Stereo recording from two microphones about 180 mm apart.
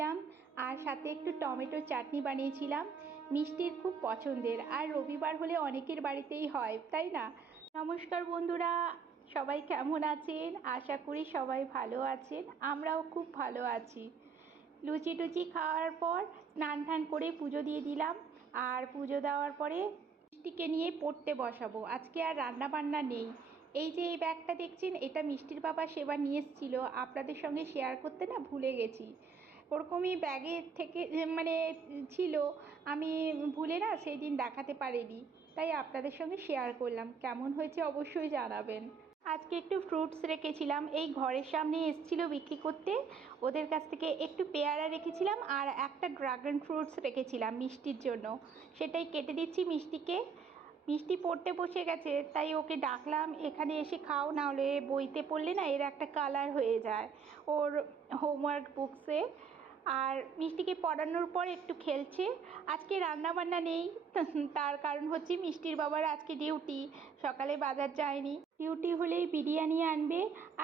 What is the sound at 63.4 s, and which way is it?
A woman's voice, 45° right (ahead or behind).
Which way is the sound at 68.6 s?
15° right (ahead or behind).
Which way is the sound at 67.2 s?
40° right (ahead or behind).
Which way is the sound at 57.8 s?
40° right (ahead or behind).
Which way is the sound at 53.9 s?
5° right (ahead or behind).